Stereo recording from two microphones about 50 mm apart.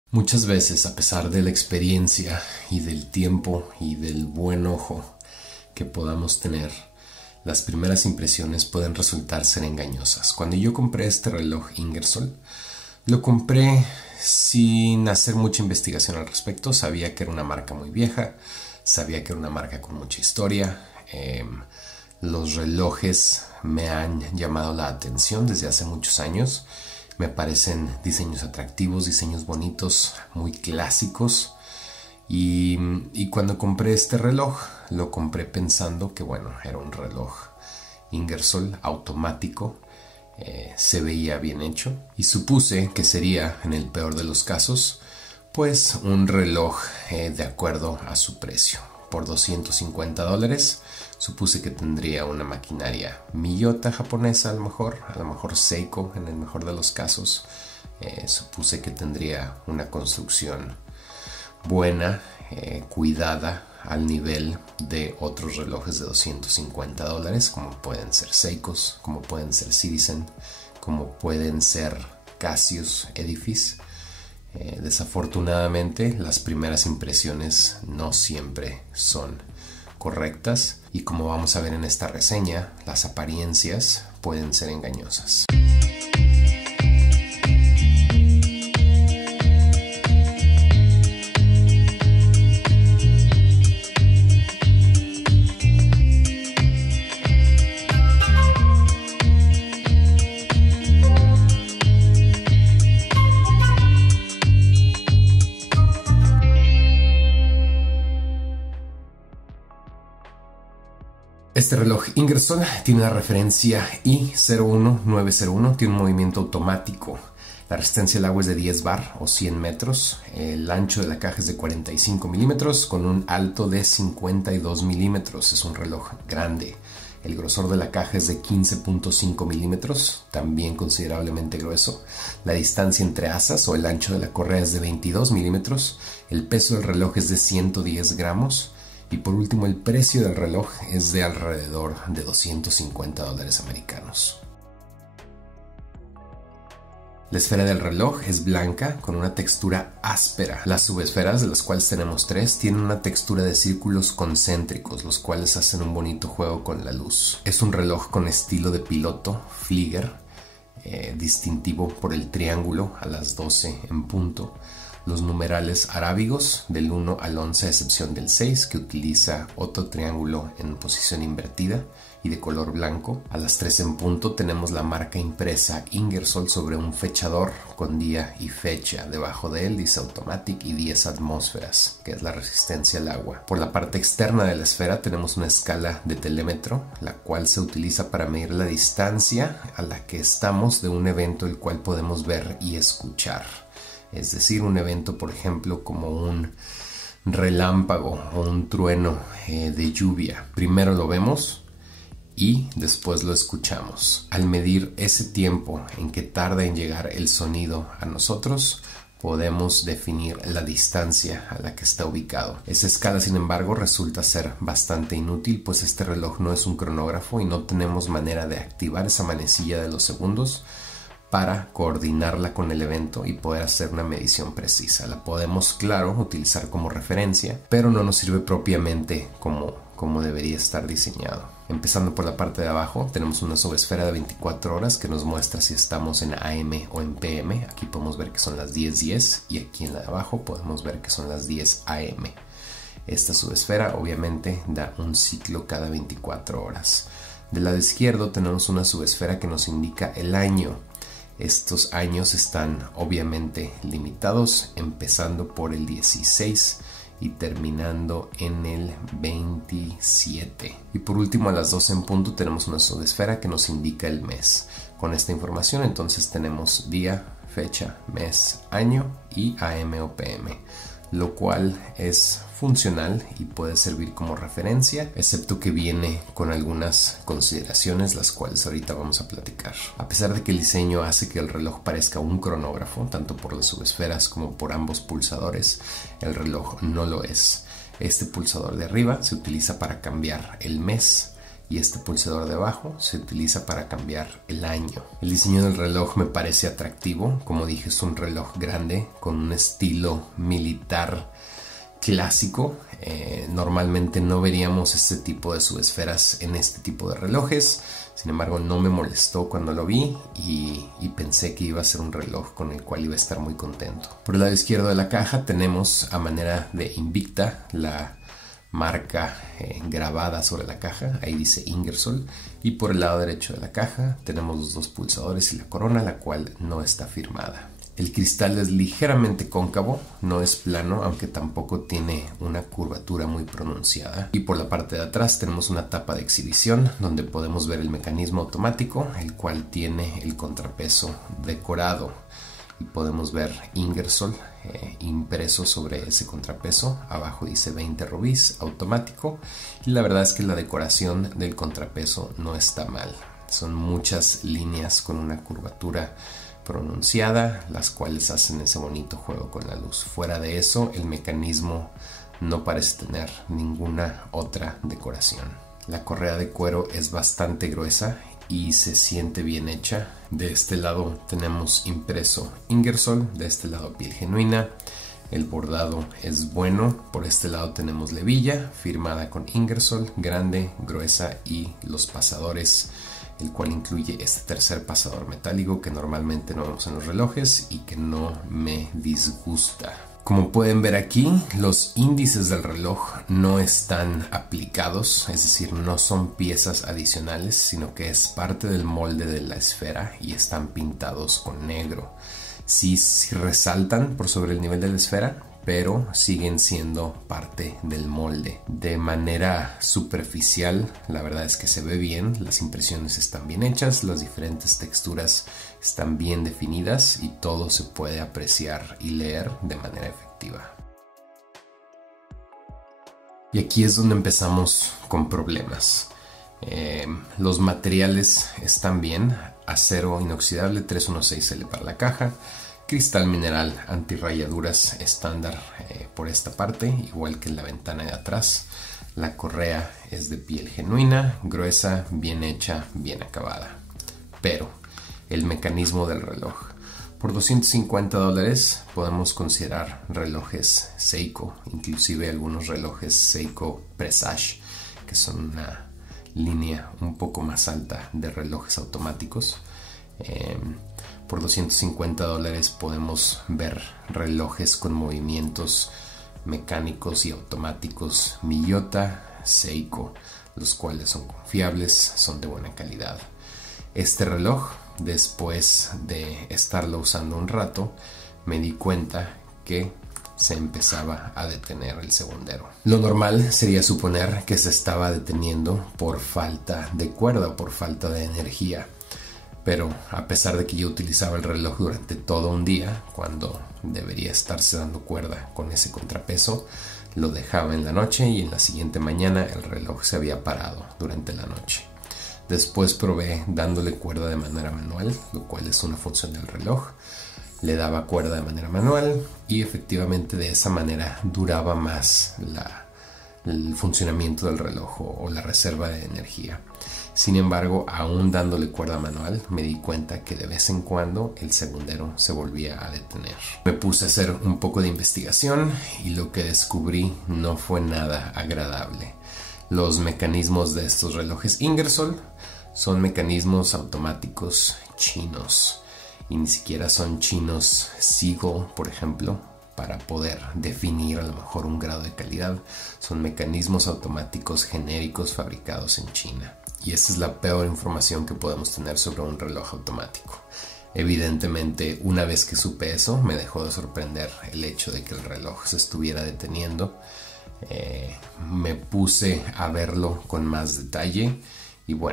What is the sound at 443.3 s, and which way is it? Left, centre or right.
Typing, right.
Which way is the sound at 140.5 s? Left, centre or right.
Right.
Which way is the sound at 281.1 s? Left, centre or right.
Right.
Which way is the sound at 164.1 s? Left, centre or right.
Right.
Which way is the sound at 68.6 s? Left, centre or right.
Right.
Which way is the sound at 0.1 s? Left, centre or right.
Centre.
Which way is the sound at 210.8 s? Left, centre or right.
Right.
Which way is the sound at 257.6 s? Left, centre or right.
Right.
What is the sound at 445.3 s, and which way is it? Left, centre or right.
Speech, right.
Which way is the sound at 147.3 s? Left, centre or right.
Right.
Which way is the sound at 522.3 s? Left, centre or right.
Right.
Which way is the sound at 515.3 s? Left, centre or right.
Right.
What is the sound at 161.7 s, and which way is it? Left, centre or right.
Speech, centre.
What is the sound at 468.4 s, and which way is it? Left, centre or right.
Speech, right.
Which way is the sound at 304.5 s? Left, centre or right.
Right.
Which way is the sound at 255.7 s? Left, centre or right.
Right.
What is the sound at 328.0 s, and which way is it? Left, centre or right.
Speech, right.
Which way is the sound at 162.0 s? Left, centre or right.
Right.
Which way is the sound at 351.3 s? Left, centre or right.
Right.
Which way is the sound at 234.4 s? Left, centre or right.
Right.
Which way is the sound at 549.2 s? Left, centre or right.
Right.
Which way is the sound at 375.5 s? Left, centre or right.
Right.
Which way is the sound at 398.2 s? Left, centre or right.
Right.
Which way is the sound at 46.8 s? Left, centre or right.
Centre.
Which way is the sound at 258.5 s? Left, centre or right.
Right.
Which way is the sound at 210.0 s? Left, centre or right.
Right.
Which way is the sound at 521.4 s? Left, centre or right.
Right.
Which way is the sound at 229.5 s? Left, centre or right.
Right.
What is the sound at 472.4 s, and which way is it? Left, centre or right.
Speech, centre.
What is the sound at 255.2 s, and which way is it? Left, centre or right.
Speech, right.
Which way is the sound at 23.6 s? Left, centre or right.
Centre.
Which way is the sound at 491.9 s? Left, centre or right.
Right.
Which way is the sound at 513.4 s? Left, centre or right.
Right.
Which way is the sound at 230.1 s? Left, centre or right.
Right.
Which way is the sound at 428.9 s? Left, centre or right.
Right.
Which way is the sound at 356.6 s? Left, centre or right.
Right.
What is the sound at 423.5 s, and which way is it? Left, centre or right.
Speech, right.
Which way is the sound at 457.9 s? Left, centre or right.
Right.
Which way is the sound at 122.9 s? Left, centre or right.
Right.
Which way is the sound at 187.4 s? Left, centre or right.
Right.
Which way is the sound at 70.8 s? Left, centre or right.
Centre.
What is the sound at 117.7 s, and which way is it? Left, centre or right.
Speech, right.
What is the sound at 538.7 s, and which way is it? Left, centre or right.
Speech, right.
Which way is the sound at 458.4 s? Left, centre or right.
Right.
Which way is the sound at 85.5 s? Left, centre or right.
Centre.